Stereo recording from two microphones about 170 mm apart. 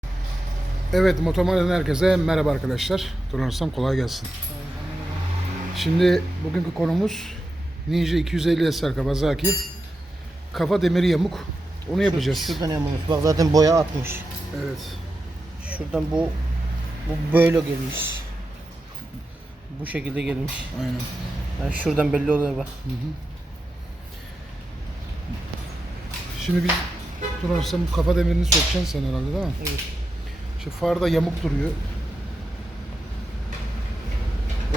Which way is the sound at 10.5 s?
Centre (ahead or behind).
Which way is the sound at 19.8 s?
10° right (ahead or behind).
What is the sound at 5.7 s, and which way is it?
A man's voice, centre (ahead or behind).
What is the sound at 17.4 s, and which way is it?
Speech, 15° right (ahead or behind).